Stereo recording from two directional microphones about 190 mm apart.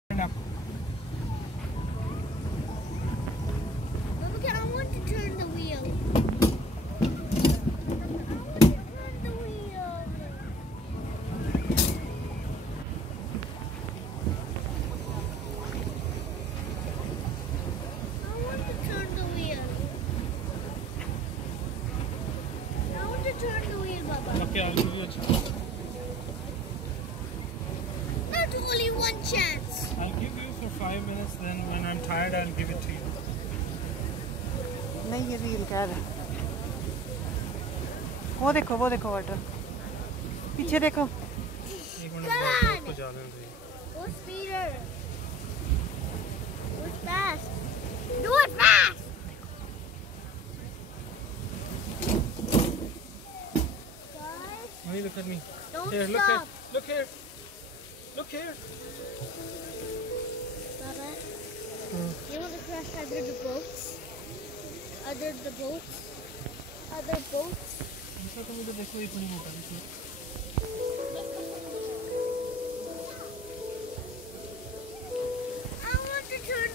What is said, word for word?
Look, I want to turn the wheel. Turn the wheel, Baba. Okay, I'll give you a chance. Not only one chance. I'll give you for five minutes, then when I'm tired, I'll give it to you. नहीं ये wheel कह रहा है. वो देखो, वो देखो water. पीछे देखो. एक मिनट को जाने दो. Go speeder. Go fast. Do it fast. Look at me. Don't here, stop. Look here. Look here. Look here. Baba, hmm. You want to crash other the boats? Other the boats? Other boats? ऐसा तो मुझे देखो इतनी होता है. I want to turn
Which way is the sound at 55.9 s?
70° left (ahead or behind).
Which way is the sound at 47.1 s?
15° right (ahead or behind).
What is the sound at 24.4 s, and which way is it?
Vehicle, 35° left (ahead or behind).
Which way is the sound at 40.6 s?
10° left (ahead or behind).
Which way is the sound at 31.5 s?
50° left (ahead or behind).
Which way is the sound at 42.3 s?
5° left (ahead or behind).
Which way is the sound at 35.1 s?
15° left (ahead or behind).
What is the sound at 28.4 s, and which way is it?
Music, 60° left (ahead or behind).